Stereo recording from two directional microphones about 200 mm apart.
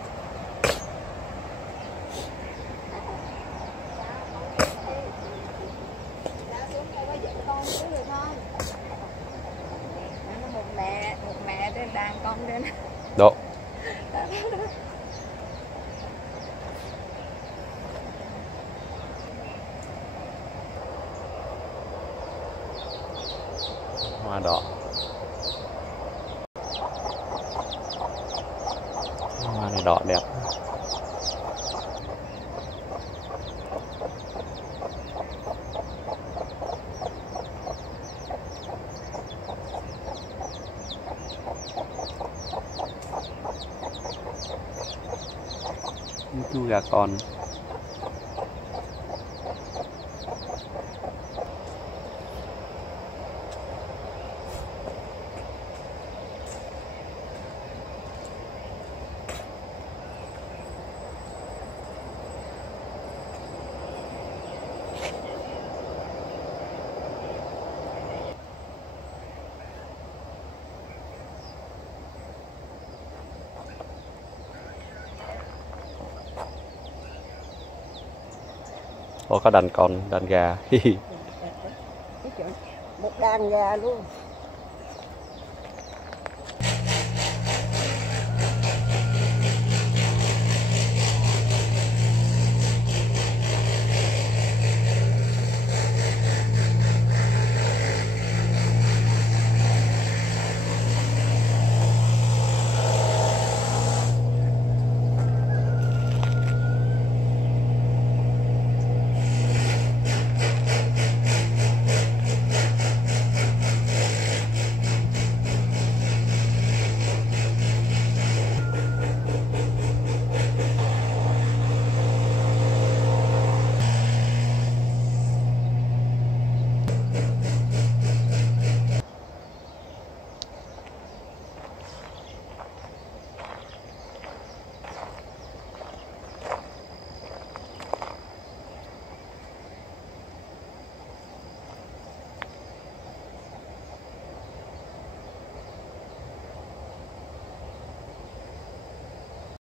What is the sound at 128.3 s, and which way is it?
Music, 45° right (ahead or behind).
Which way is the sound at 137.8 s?
5° right (ahead or behind).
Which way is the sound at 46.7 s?
Centre (ahead or behind).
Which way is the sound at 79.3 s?
Centre (ahead or behind).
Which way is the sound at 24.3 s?
Centre (ahead or behind).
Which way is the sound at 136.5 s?
Centre (ahead or behind).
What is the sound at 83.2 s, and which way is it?
Speech, 15° right (ahead or behind).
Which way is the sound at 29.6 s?
Centre (ahead or behind).